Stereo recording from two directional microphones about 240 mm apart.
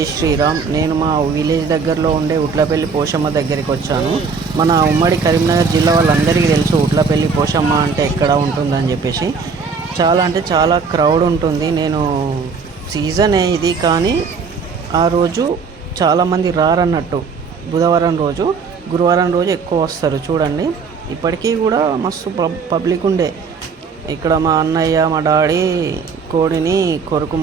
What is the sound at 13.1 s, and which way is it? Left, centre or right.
Speech, centre.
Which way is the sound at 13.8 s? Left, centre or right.
Centre.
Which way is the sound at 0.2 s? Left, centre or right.
Centre.